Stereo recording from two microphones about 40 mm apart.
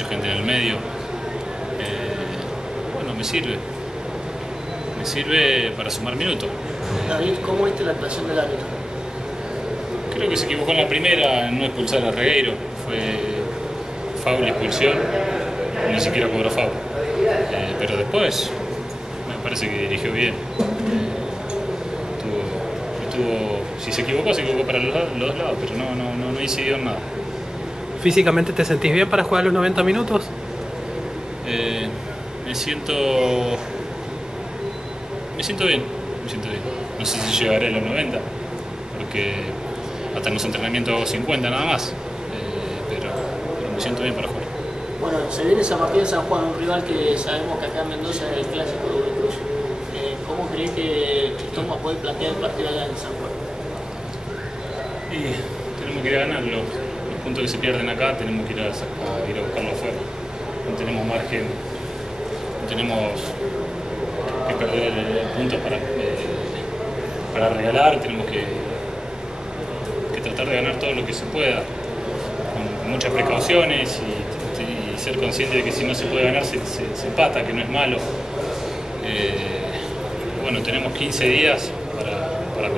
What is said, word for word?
gente en el medio. Eh, bueno, me sirve. Me sirve para sumar minutos. David, ¿cómo viste la actuación del árbitro? Creo que se equivocó en la primera en no expulsar a Regueiro. Fue foul y expulsión. Ni siquiera cobró foul. Eh, pero después me parece que dirigió bien. Eh, estuvo, estuvo, si se equivocó, se equivocó para los, los dos lados, pero no, no, no, no incidió en nada. ¿Físicamente te sentís bien para jugar los noventa minutos? Eh, me siento... Me siento bien, me siento bien. No sé si llegaré a los noventa, porque hasta en los entrenamientos hago cincuenta nada más, eh, pero, pero me siento bien para jugar. Bueno, se viene esa partida de San Juan, un rival que sabemos que acá en Mendoza es el clásico de Godoy Cruz. Eh, ¿Cómo crees que Tomás puede plantear el partido allá en San Juan? Y tenemos que ir a ganar los, los puntos que se pierden acá, tenemos que ir a, a, ir a buscarlos afuera. No tenemos margen, no tenemos que perder puntos para, eh, para regalar, tenemos que, que tratar de ganar todo lo que se pueda, con, con muchas precauciones y, y ser consciente de que si no se puede ganar se, se, se empata, que no es malo. Eh, bueno, tenemos quince días para, para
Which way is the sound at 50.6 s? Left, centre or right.
Right.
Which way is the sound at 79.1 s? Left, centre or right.
Centre.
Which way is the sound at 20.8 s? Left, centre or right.
Centre.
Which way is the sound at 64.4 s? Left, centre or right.
Centre.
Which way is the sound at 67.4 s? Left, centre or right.
Centre.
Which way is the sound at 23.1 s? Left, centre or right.
Centre.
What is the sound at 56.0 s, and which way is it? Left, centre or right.
Speech, centre.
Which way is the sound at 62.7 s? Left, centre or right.
Centre.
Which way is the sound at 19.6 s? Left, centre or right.
Centre.